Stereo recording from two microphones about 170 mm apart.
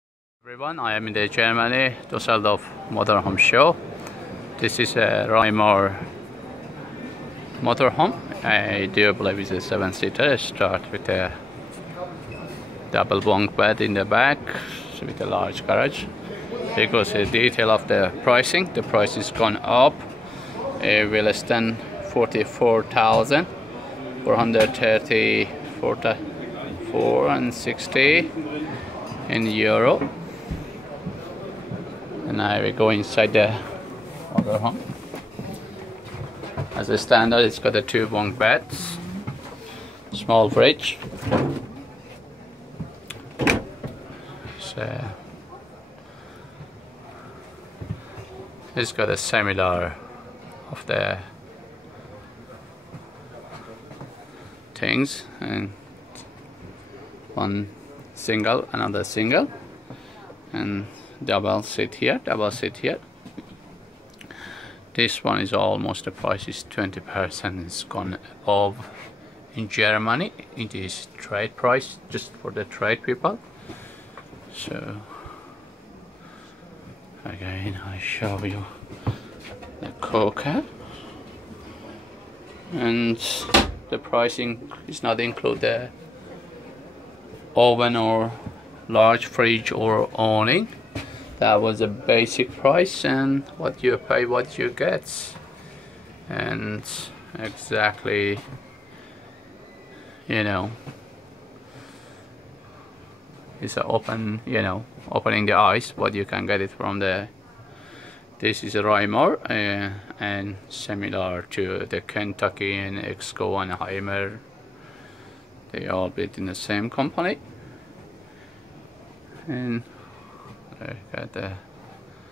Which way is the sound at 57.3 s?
20° left (ahead or behind).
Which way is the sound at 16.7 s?
10° left (ahead or behind).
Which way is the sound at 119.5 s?
15° right (ahead or behind).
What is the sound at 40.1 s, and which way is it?
Speech, centre (ahead or behind).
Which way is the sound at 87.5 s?
Centre (ahead or behind).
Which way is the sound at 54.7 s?
Centre (ahead or behind).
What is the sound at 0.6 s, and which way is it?
Speech, 10° left (ahead or behind).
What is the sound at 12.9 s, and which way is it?
Speech, 5° right (ahead or behind).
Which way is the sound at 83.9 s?
10° right (ahead or behind).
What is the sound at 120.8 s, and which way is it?
Speech, 5° left (ahead or behind).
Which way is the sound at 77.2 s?
10° left (ahead or behind).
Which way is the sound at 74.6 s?
5° left (ahead or behind).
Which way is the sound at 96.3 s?
5° left (ahead or behind).